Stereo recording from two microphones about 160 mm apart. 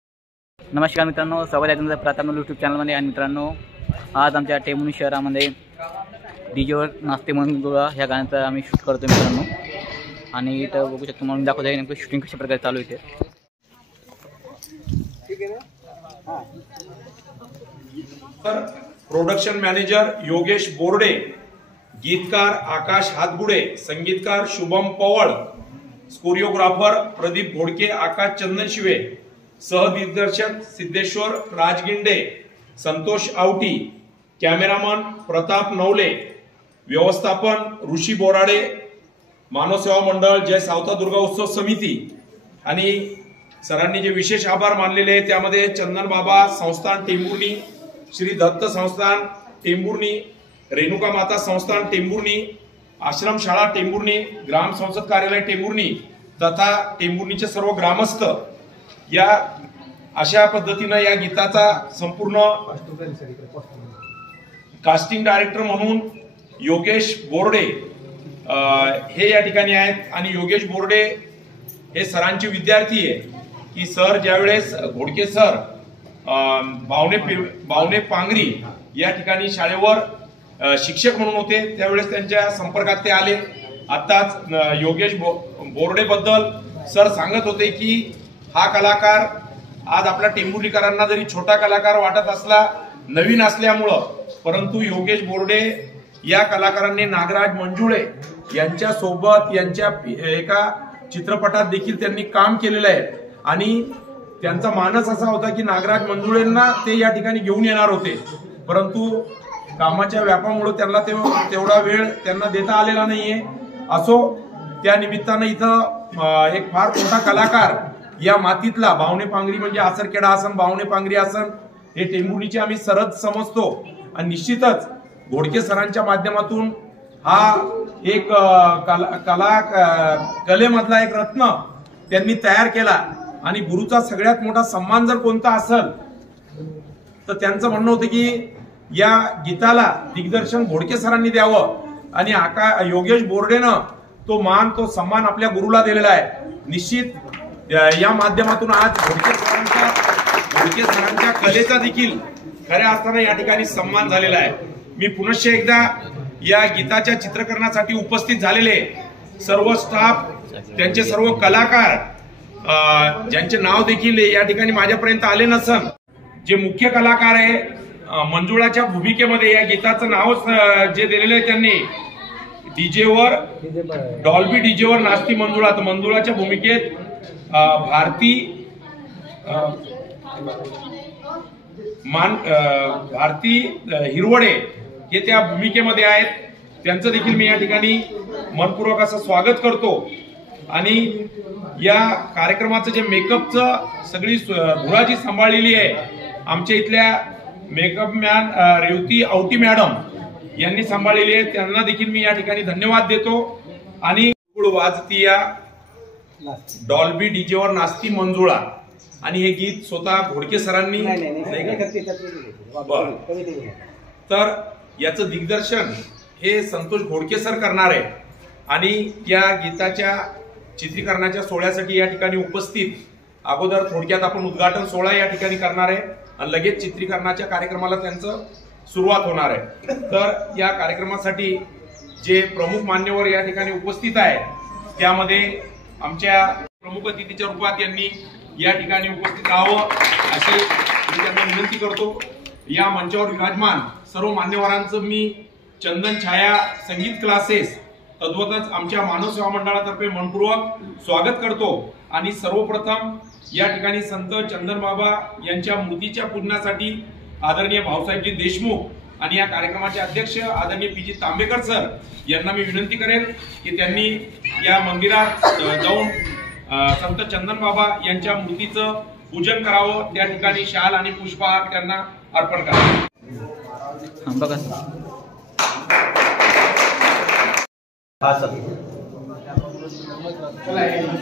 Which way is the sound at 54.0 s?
30° right (ahead or behind).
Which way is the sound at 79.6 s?
10° right (ahead or behind).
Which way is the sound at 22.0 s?
5° right (ahead or behind).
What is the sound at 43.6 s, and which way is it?
A man's voice, 90° right.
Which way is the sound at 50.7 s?
50° right (ahead or behind).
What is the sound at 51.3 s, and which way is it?
Speech, 75° right (ahead or behind).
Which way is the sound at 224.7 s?
15° right (ahead or behind).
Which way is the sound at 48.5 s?
30° right (ahead or behind).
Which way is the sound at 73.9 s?
15° right (ahead or behind).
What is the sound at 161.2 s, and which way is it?
A man's voice, 15° right (ahead or behind).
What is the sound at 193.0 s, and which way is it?
A man's voice, 15° right (ahead or behind).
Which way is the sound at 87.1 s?
10° right (ahead or behind).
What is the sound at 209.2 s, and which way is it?
A man's voice, 25° right (ahead or behind).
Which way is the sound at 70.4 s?
15° right (ahead or behind).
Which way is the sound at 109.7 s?
Centre (ahead or behind).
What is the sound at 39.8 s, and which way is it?
A man's voice, 25° right (ahead or behind).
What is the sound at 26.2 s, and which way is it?
A man's voice, 5° right (ahead or behind).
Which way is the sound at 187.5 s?
20° right (ahead or behind).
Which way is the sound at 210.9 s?
20° right (ahead or behind).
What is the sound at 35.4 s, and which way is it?
A man's voice, 15° right (ahead or behind).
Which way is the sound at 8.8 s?
10° left (ahead or behind).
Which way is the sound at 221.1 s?
25° right (ahead or behind).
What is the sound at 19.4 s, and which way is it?
A man's voice, 15° right (ahead or behind).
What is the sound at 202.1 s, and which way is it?
A man's voice, 15° right (ahead or behind).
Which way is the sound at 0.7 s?
10° right (ahead or behind).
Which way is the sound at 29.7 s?
10° right (ahead or behind).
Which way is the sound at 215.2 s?
25° right (ahead or behind).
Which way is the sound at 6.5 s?
5° right (ahead or behind).